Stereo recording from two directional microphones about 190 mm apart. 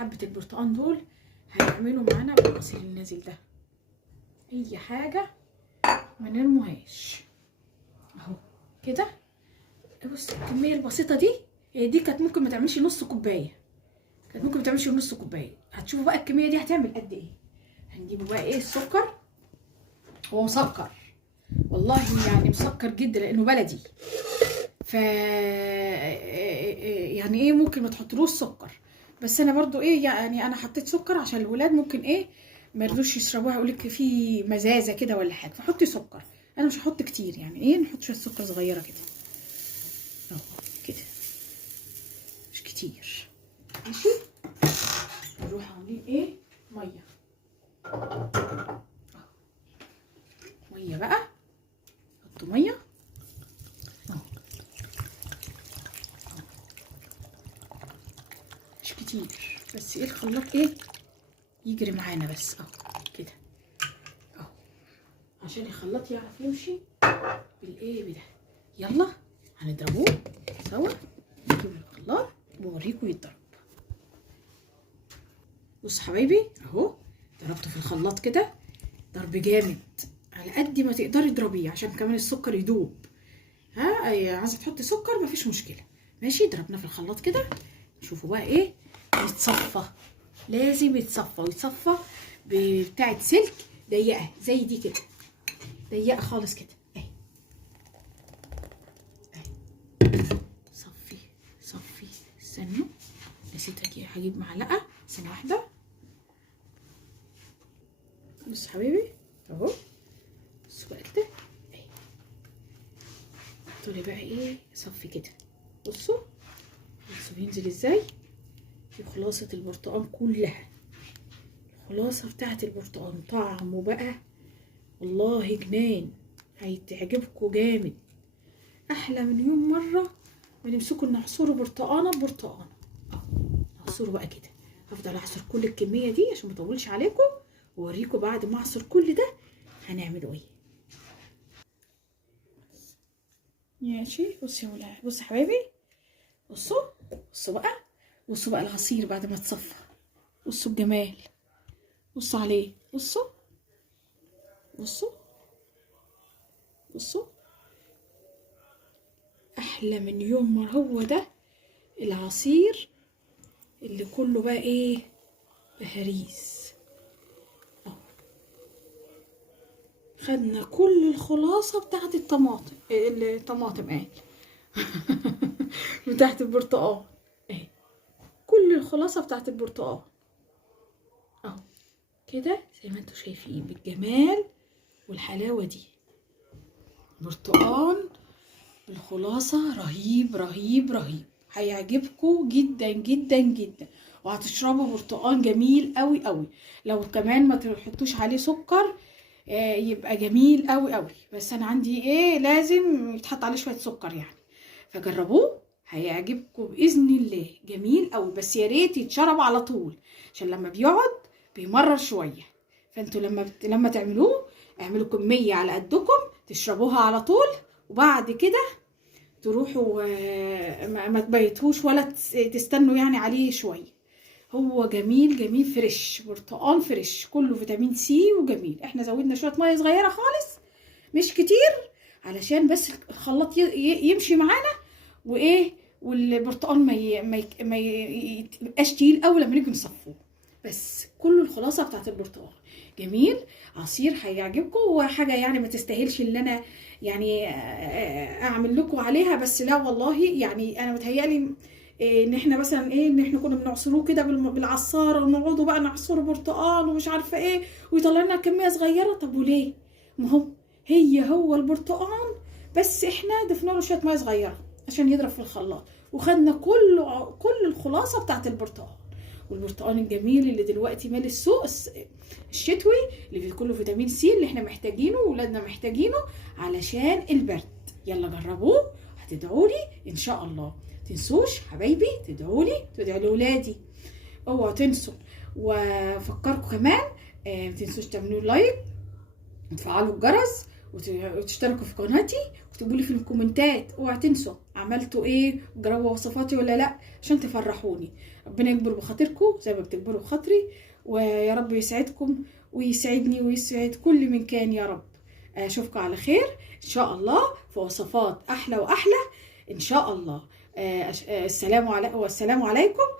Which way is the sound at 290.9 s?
45° right (ahead or behind).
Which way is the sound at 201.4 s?
35° right (ahead or behind).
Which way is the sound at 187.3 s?
35° right (ahead or behind).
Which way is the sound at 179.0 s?
25° right (ahead or behind).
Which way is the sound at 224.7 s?
35° right (ahead or behind).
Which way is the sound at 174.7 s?
35° right (ahead or behind).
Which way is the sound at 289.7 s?
45° right (ahead or behind).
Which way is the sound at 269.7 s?
35° right (ahead or behind).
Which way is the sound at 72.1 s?
55° right (ahead or behind).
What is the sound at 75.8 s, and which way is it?
Speech, 60° right (ahead or behind).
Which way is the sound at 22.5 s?
65° right (ahead or behind).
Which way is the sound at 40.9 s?
40° right (ahead or behind).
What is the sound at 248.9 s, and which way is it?
A woman's voice, 40° right (ahead or behind).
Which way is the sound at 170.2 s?
40° right (ahead or behind).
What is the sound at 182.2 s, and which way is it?
Speech, 25° right (ahead or behind).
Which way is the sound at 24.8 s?
55° right (ahead or behind).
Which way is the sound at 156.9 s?
40° right (ahead or behind).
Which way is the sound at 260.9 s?
35° right (ahead or behind).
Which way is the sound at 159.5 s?
40° right (ahead or behind).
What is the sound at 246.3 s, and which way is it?
A woman's voice, 45° right (ahead or behind).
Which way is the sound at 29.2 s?
45° right (ahead or behind).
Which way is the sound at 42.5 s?
50° right (ahead or behind).